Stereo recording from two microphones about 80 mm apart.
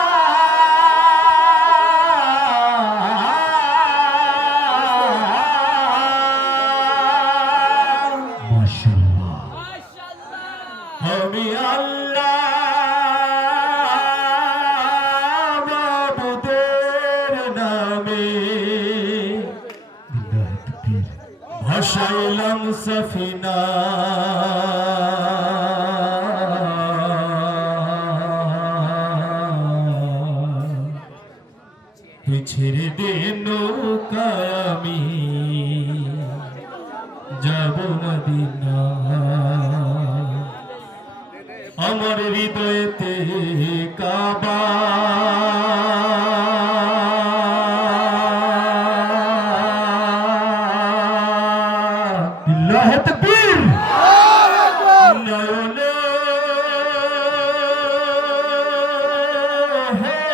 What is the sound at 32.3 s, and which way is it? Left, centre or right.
Music, left.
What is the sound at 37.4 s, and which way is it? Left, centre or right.
Mantra, left.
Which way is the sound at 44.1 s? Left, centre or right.
Left.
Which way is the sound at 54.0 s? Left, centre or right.
Right.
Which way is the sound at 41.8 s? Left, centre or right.
Left.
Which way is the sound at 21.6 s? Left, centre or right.
Left.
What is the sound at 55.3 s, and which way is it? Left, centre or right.
Music, left.